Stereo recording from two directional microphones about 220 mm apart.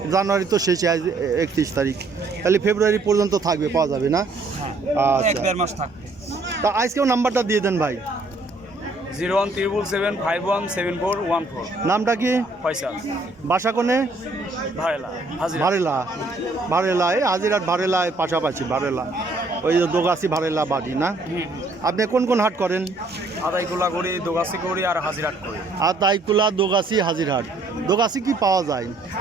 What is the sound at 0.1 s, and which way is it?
Speech, 15° right (ahead or behind).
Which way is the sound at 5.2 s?
30° right (ahead or behind).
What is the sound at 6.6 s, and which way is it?
Speech, 15° right (ahead or behind).